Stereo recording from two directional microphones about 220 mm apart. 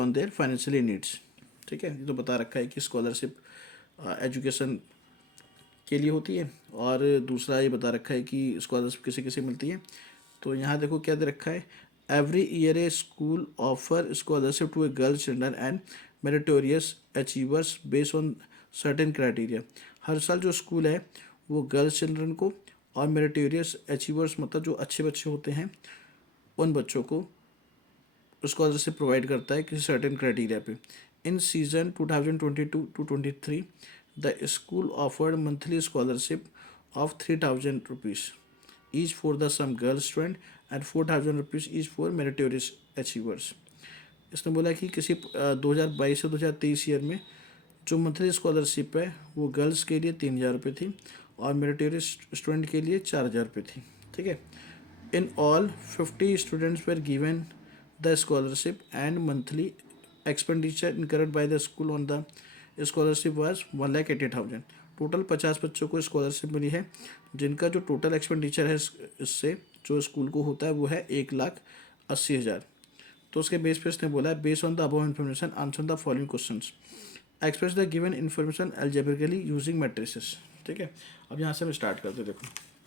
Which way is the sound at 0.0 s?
45° left (ahead or behind).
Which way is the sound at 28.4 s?
45° left (ahead or behind).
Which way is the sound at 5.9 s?
45° left (ahead or behind).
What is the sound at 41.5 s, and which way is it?
Speech, 45° left (ahead or behind).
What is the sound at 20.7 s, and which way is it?
Speech, 40° left (ahead or behind).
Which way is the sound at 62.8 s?
40° left (ahead or behind).